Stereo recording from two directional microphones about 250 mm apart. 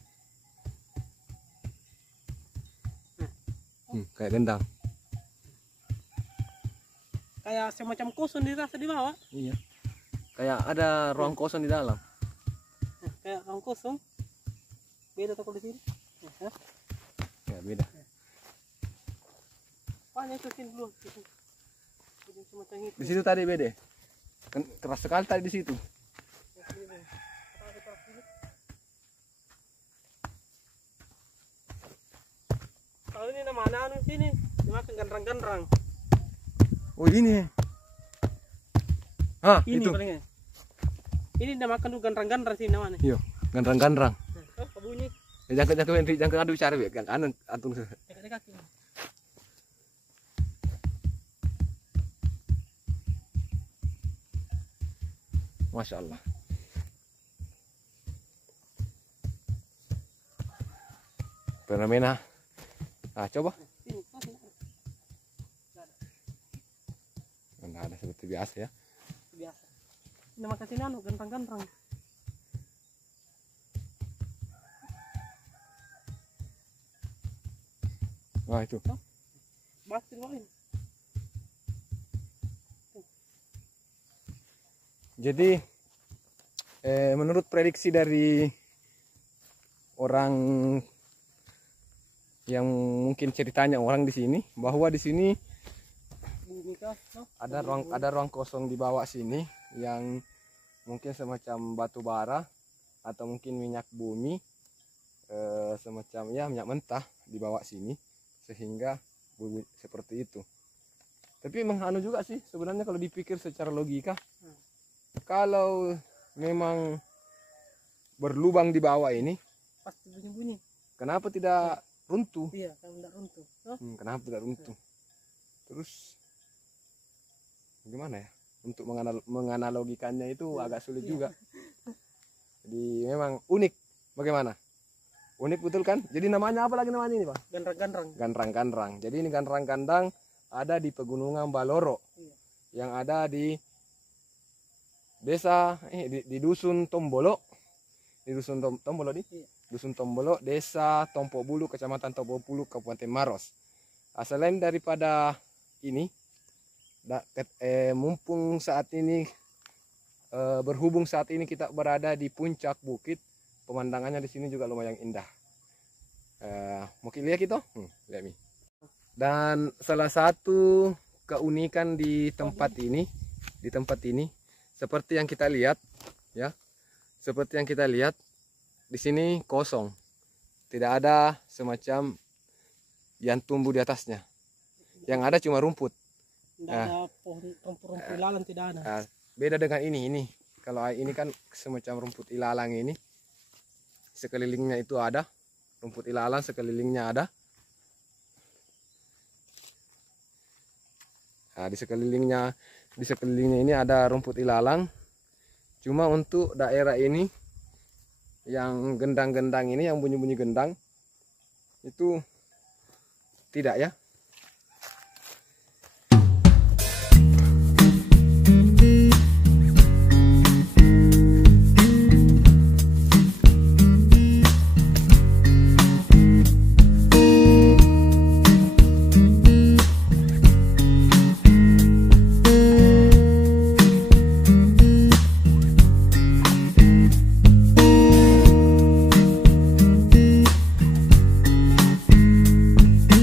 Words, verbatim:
Hmm, kayak dendang. Kayak semacam kosong dirasa di bawah. Iya. Kayak ada ruang kosong di dalam. Nah, kayak ruang kosong. Beda tuh kalau di sini. Nah, ya beda. Banyak itu sini dulu. Semacam itu. Di situ tadi beda. Kan keras sekali tadi di situ. Kalau ini nama anak sini dimakan gandrang-gandrang. Oh ini. Ah ini itu. Palingnya. Ini dimakan tuh gandrang-gandrang sini namanya. Iya, gandrang-gandrang. Oh, bunyi. Ya, jangka jangka Henry jangka adu cari kan anu antung. Dekat kaki. Masya Allah. Fenomena. Ah, coba. Nggak ada seperti biasa ya. Biasa. Nama kasih nano gantang-gantang. Wah itu. Masih lain. Jadi eh, menurut prediksi dari orang yang mungkin ceritanya orang di sini bahwa di sini ada ruang ada ruang kosong di bawah sini yang mungkin semacam batu bara atau mungkin minyak bumi eh, semacam ya minyak mentah di bawah sini sehingga bumi seperti itu. Tapi menghanu juga sih sebenarnya kalau dipikir secara logika. Kalau memang berlubang di bawah ini pasti bunyi-bunyi. Kenapa tidak runtuh? Iya, kalau tidak runtuh. Oh? Hmm, kenapa tidak runtuh? Terus gimana ya? Untuk menganal menganalogikannya itu iya, agak sulit iya. juga. Jadi memang unik. Bagaimana? Unik betul kan? Jadi namanya apa lagi namanya ini, Pak? Gandrang-gandrang. Gandrang-gandrang. Jadi ini gandrang-gandrang ada di Pegunungan Baloro. Iya. Yang ada di desa eh, di, di dusun Tombolo. Di dusun Tom, Tombolo nih. Iya. Dusun Tombolo, desa Tompo Bulu, kecamatan Tompo Bulu, Kabupaten Maros. Nah, selain daripada ini, da, eh, mumpung saat ini eh, berhubung saat ini kita berada di puncak bukit, pemandangannya di sini juga lumayan indah. Eh, mungkin lihat gitu, hmm, lihat nih. Dan salah satu keunikan di tempat ini, di tempat ini, seperti yang kita lihat, ya, seperti yang kita lihat. Di sini kosong, tidak ada semacam yang tumbuh di atasnya. Yang ada cuma rumput. Tidak nah, ada rumput-rumput ilalang, tidak ada. Nah, beda dengan ini, ini. Kalau ini kan semacam rumput ilalang ini, sekelilingnya itu ada rumput ilalang, sekelilingnya ada. Nah, di sekelilingnya, di sekelilingnya ini ada rumput ilalang. Cuma untuk daerah ini, yang gendang-gendang ini, yang bunyi-bunyi gendang itu tidak ya.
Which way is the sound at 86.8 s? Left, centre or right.
Centre.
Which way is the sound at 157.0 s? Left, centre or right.
Centre.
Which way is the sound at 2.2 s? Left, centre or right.
Centre.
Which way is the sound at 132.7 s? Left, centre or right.
Centre.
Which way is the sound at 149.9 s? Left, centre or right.
Centre.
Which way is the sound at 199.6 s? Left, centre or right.
Left.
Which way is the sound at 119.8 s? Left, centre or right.
Centre.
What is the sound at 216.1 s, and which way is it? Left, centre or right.
Music, centre.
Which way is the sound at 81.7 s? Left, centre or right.
Centre.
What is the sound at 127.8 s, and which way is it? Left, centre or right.
Speech, centre.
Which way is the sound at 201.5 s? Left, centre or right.
Centre.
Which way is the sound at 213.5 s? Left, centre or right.
Centre.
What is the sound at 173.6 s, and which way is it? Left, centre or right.
Speech, centre.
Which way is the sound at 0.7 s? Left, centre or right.
Centre.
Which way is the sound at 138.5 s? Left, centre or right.
Centre.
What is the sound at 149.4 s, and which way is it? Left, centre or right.
Cricket, centre.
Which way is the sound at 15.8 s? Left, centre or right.
Centre.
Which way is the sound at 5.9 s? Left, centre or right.
Centre.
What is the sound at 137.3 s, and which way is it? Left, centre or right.
Speech, centre.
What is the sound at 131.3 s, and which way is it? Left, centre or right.
Cricket, centre.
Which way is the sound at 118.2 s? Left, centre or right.
Centre.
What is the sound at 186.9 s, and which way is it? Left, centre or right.
Speech, right.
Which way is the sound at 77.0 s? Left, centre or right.
Centre.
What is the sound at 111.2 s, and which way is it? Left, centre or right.
Speech, centre.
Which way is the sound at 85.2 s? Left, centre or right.
Centre.